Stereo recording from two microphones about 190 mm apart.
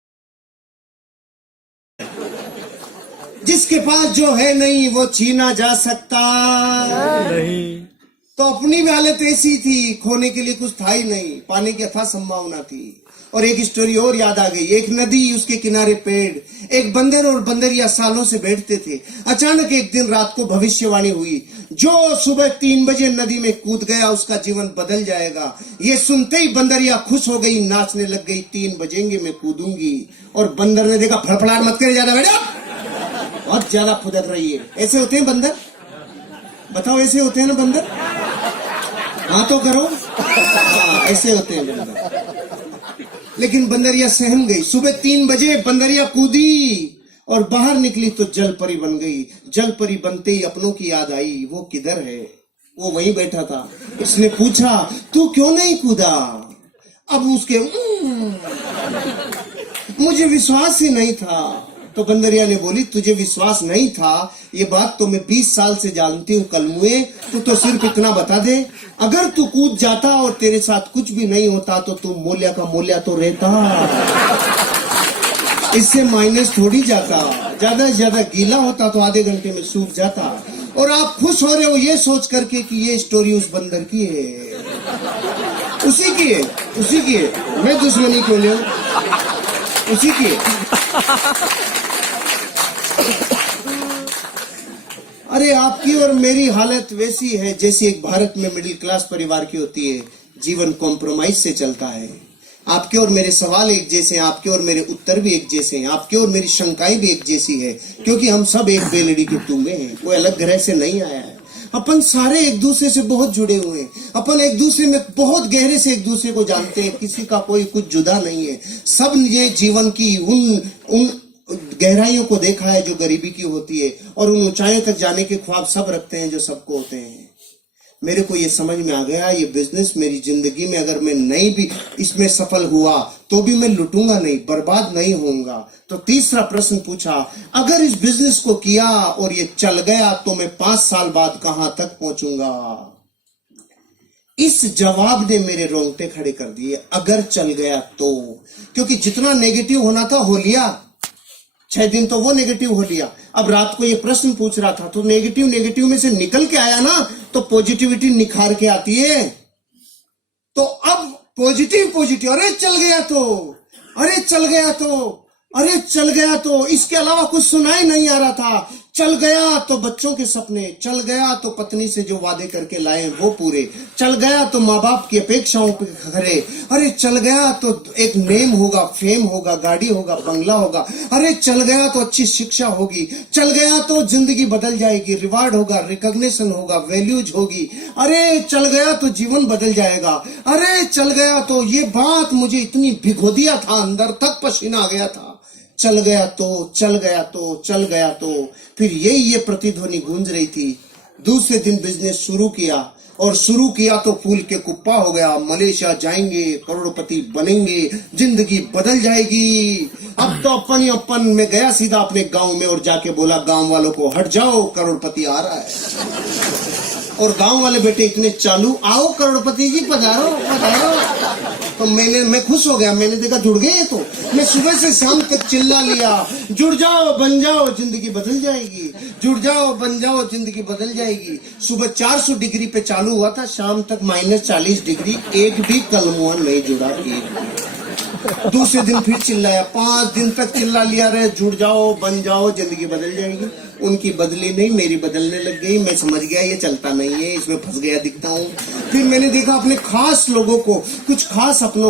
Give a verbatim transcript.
जिसके पास जो है नहीं वो छीना जा सकता नहीं। तो अपनी भी हालत ऐसी थी, खोने के लिए कुछ था ही नहीं, पाने की अथाह संभावना थी। और एक स्टोरी और याद आ गई। एक नदी, उसके किनारे पेड़, एक बंदर और बंदरिया सालों से बैठते थे। अचानक एक दिन रात को भविष्यवाणी हुई, जो सुबह तीन बजे नदी में कूद गया उसका जीवन बदल जाएगा। ये सुनते ही बंदरिया खुश हो गई, नाचने लग गई, तीन बजेंगे मैं कूदूंगी। और बंदर ने देखा, फड़फड़ाहट मत करे ज्यादा बेटा, बहुत ज्यादा फुदक रही है। ऐसे होते हैं बंदर, बताओ ऐसे होते हैं ना बंदर? हाँ तो करो, हाँ ऐसे होते हैं बंदर। लेकिन बंदरिया सहम गई। सुबह तीन बजे बंदरिया कूदी और बाहर निकली तो जल परी बन गई। जल परी बनते ही अपनों की याद आई, वो किधर है? वो वहीं बैठा था। उसने पूछा, तू क्यों नहीं कूदा? अब उसके मुझे विश्वास ही नहीं था। तो बंदरिया ने बोली, तुझे विश्वास नहीं था ये बात तो मैं बीस साल से जानती हूँ कलमुए, तू तो सिर्फ इतना बता दे, अगर तू कूद जाता और तेरे साथ कुछ भी नहीं होता तो तू मूल्य का मूल्य तो रहता, इससे माइनस थोड़ी जाता, ज्यादा से ज्यादा गीला होता तो आधे घंटे में सूख जाता। और आप खुश हो रहे हो ये सोच करके कि ये स्टोरी उस बंदर की है, उसी की है, उसी की है, मैं दुश्मनी क्यों लूं, उसी की है। अरे आपकी और मेरी हालत वैसी है जैसी एक भारत में मिडिल क्लास परिवार की होती है। जीवन कॉम्प्रोमाइज से चलता है। आपके और मेरे सवाल एक जैसे हैं, आपके और मेरे उत्तर भी एक जैसे हैं, आपके और मेरी शंकाएं भी एक जैसी है, क्योंकि हम सब एक बेलड़ी के टूमे हैं, कोई अलग ग्रह से नहीं आया है। अपन सारे एक दूसरे से बहुत जुड़े हुए हैं, अपन एक दूसरे में बहुत गहरे से एक दूसरे को जानते हैं, किसी का कोई कुछ जुदा नहीं है। सब ने जीवन की उन उन गहराइयों को देखा है जो गरीबी की होती है, और उन ऊंचाइयों तक जाने के ख्वाब सब रखते हैं जो सबको होते हैं। मेरे को ये समझ में आ गया, ये बिजनेस मेरी जिंदगी में अगर मैं नहीं भी इसमें सफल हुआ तो भी मैं लुटूंगा नहीं, बर्बाद नहीं होऊंगा। तो तीसरा प्रश्न पूछा, अगर इस बिजनेस को किया और ये चल गया तो मैं पांच साल बाद कहां तक पहुंचूंगा? इस जवाब ने मेरे रोंगटे खड़े कर दिए, अगर चल गया तो। क्योंकि जितना नेगेटिव होना था हो लिया, छह दिन तो वो नेगेटिव हो लिया। अब रात को ये प्रश्न पूछ रहा था तो नेगेटिव नेगेटिव में से निकल के आया ना, तो पॉजिटिविटी निखार के आती है। तो अब पॉजिटिव पॉजिटिव, अरे चल गया तो, अरे चल गया तो, अरे चल गया तो, इसके अलावा कुछ सुनाई नहीं आ रहा था। चल गया तो बच्चों के सपने, चल गया तो पत्नी से जो वादे करके लाए वो पूरे, चल गया तो माँ बाप की अपेक्षाओं पे खरे, अरे चल गया तो एक नेम होगा, फेम होगा, गाड़ी होगा, बंगला होगा, अरे चल गया तो अच्छी शिक्षा होगी, चल गया तो जिंदगी बदल जाएगी, रिवार्ड होगा, रिकॉग्निशन होगा, वैल्यूज होगी, अरे चल गया तो जीवन बदल जाएगा, अरे चल गया तो ये बात मुझे इतनी भिगो दिया था, अंदर तक पसीना आ गया था, चल गया तो, चल गया तो, चल गया तो। फिर यही ये प्रतिध्वनि गूंज रही थी। दूसरे दिन बिजनेस शुरू किया, और शुरू किया तो फूल के कुप्पा हो गया। मलेशिया जाएंगे, करोड़पति बनेंगे, जिंदगी बदल जाएगी। अब तो अपन ही अपन में गया सीधा अपने गांव में और जाके बोला गांव वालों को, हट जाओ करोड़पति आ रहा है। और गांव वाले बेटे इतने चालू, आओ करोड़पति जी पधारो पधारो। तो मैंने मैं खुश हो गया, मैंने देखा जुड़ गए। तो मैं सुबह से शाम तक चिल्ला लिया, जुड़ जाओ बन जाओ जिंदगी बदल जाएगी, जुड़ जाओ बन जाओ जिंदगी बदल जाएगी। सुबह चार सौ डिग्री पे चालू हुआ था, शाम तक माइनस चालीस डिग्री, एक भी कलमुआ नहीं जुड़ा। एक दूसरे दिन फिर चिल्लाया, पांच दिन तक चिल्ला लिया रहे, जुड़ जाओ बन जाओ जिंदगी बदल जाएगी। उनकी बदली नहीं, मेरी बदलने लग गई। मैं समझ गया ये चलता नहीं है, इसमें फंस गया दिखता हूँ। फिर मैंने देखा अपने खास लोगों को, कुछ खास अपनों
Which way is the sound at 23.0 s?
65° right (ahead or behind).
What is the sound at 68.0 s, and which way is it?
Speech, 60° right (ahead or behind).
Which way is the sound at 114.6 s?
65° right (ahead or behind).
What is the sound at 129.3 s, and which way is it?
Speech, 60° right (ahead or behind).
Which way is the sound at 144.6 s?
60° right (ahead or behind).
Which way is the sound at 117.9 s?
65° right (ahead or behind).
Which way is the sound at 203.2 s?
60° right (ahead or behind).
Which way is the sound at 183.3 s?
60° right (ahead or behind).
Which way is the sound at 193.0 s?
65° right (ahead or behind).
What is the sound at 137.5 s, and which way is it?
Speech, 60° right (ahead or behind).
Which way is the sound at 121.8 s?
60° right (ahead or behind).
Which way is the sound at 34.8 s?
60° right (ahead or behind).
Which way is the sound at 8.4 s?
65° right (ahead or behind).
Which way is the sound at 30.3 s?
65° right (ahead or behind).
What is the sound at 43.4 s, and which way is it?
Speech, 60° right (ahead or behind).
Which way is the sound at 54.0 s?
60° right (ahead or behind).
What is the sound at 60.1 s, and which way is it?
Speech, 60° right (ahead or behind).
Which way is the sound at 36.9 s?
65° right (ahead or behind).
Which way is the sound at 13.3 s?
65° right (ahead or behind).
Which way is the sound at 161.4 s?
60° right (ahead or behind).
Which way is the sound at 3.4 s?
60° right (ahead or behind).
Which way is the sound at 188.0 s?
60° right (ahead or behind).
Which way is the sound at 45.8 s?
60° right (ahead or behind).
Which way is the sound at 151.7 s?
65° right (ahead or behind).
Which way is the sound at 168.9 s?
60° right (ahead or behind).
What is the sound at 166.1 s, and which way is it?
A man's voice, 65° right (ahead or behind).